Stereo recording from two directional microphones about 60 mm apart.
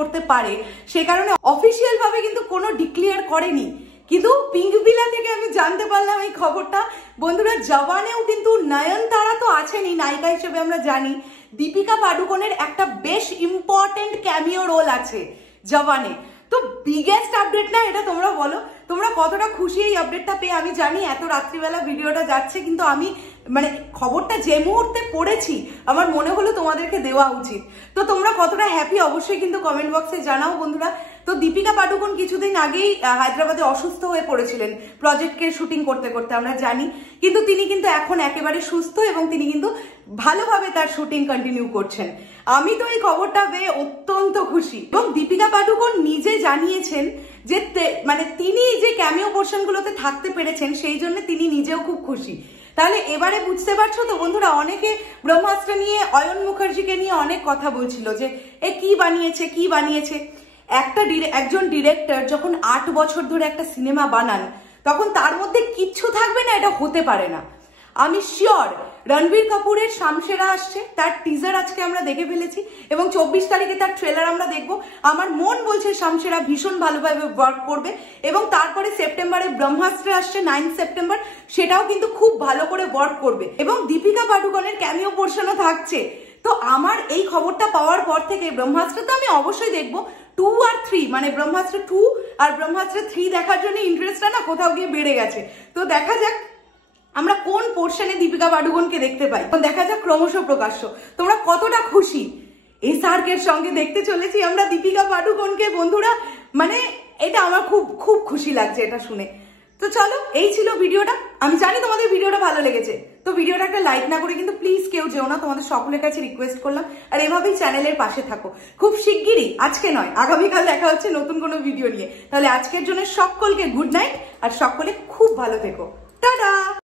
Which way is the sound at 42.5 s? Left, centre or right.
Left.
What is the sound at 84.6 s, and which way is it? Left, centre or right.
A woman's voice, left.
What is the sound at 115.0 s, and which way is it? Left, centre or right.
A woman's voice, left.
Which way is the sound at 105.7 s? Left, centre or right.
Left.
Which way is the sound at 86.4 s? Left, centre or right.
Left.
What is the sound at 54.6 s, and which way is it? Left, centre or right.
A woman's voice, left.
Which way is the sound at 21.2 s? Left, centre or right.
Left.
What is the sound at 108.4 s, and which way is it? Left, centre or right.
A woman's voice, left.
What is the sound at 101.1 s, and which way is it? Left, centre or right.
A woman's voice, left.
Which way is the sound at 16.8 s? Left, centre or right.
Left.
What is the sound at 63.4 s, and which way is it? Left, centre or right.
A woman's voice, left.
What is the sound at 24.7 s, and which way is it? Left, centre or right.
A woman's voice, left.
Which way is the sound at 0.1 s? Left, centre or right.
Left.